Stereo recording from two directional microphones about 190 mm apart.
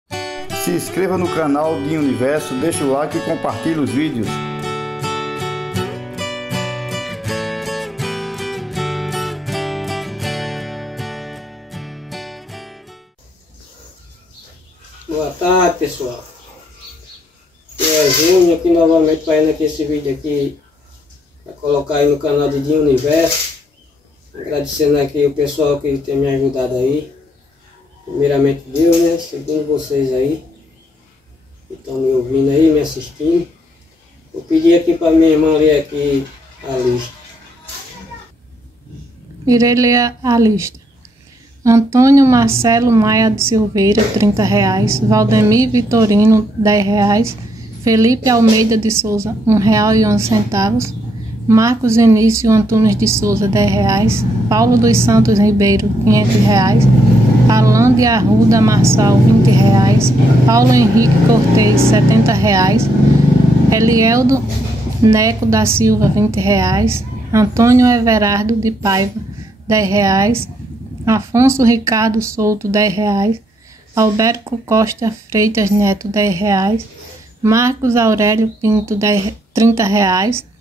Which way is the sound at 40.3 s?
15° right (ahead or behind).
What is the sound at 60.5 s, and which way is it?
A woman's voice, 15° right (ahead or behind).